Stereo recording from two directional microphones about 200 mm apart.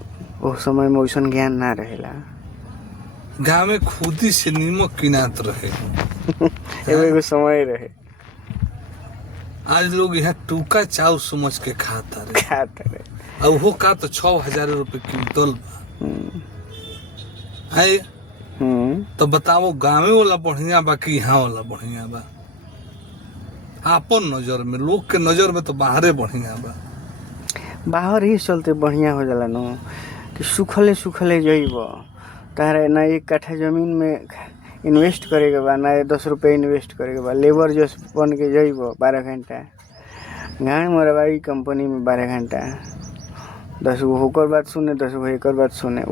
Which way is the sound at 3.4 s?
75° right (ahead or behind).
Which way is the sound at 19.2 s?
75° right (ahead or behind).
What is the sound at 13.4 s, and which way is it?
Speech, 75° right (ahead or behind).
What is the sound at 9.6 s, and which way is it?
A man's voice, 90° right.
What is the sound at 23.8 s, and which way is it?
A man's voice, 80° right.